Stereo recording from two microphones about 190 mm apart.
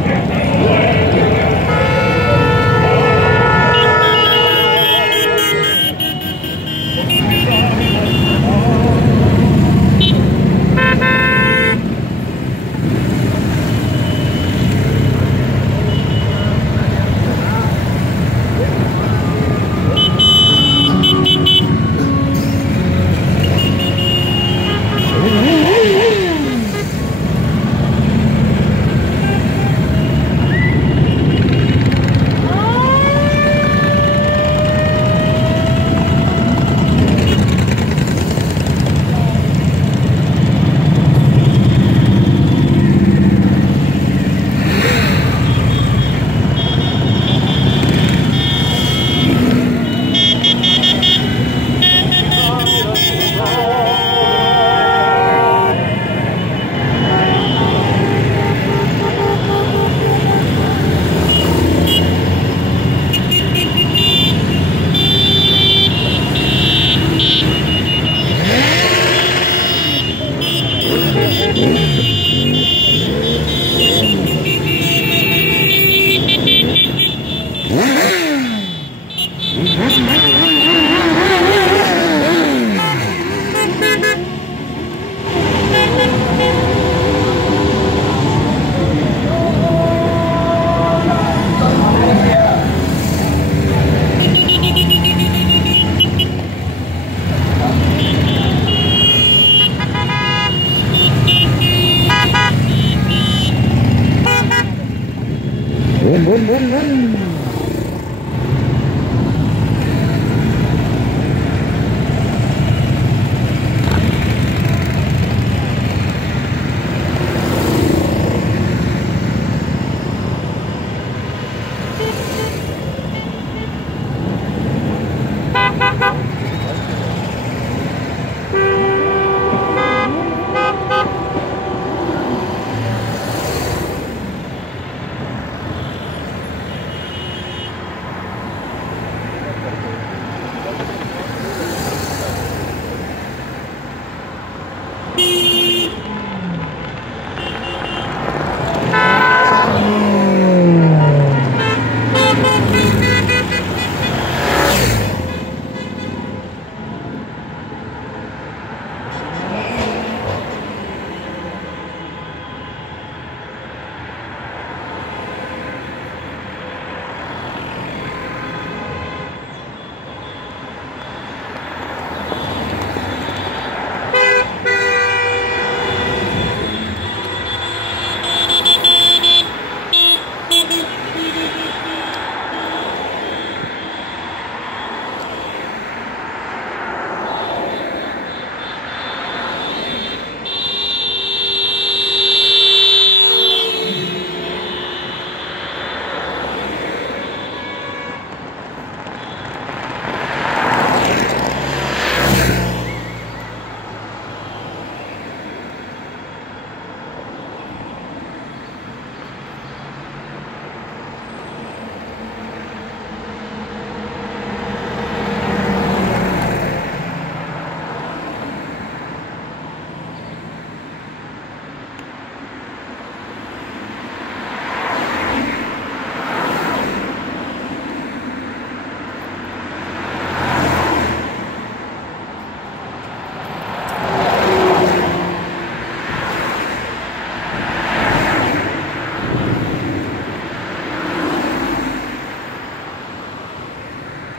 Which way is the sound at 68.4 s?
55° left (ahead or behind).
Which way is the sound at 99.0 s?
15° left (ahead or behind).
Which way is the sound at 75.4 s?
15° left (ahead or behind).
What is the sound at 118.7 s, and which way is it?
Vehicle, 65° left (ahead or behind).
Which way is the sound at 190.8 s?
5° right (ahead or behind).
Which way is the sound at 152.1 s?
25° left (ahead or behind).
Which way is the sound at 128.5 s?
50° left (ahead or behind).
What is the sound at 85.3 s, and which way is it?
Vehicle, 35° left (ahead or behind).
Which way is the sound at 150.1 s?
60° left (ahead or behind).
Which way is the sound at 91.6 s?
35° left (ahead or behind).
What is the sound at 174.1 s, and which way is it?
Vehicle, 45° left (ahead or behind).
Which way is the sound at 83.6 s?
60° left (ahead or behind).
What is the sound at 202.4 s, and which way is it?
Vehicle, 60° left (ahead or behind).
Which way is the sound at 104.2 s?
35° left (ahead or behind).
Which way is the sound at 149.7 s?
40° left (ahead or behind).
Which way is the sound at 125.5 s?
5° left (ahead or behind).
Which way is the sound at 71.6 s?
45° left (ahead or behind).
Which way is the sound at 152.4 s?
45° left (ahead or behind).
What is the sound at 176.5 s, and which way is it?
Train, 60° left (ahead or behind).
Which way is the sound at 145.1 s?
65° left (ahead or behind).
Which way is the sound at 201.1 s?
55° left (ahead or behind).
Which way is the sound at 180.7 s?
55° left (ahead or behind).